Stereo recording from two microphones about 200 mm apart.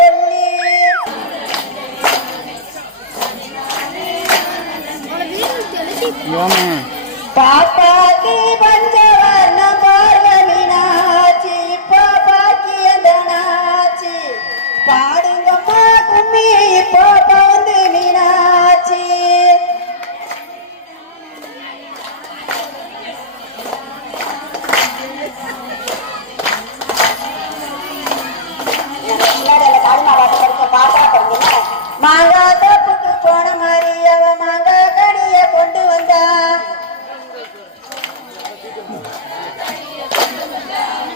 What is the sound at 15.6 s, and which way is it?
Music, 35° left (ahead or behind).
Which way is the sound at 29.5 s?
30° left (ahead or behind).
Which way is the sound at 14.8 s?
35° left (ahead or behind).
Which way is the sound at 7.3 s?
35° left (ahead or behind).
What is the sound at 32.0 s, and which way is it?
Music, 25° left (ahead or behind).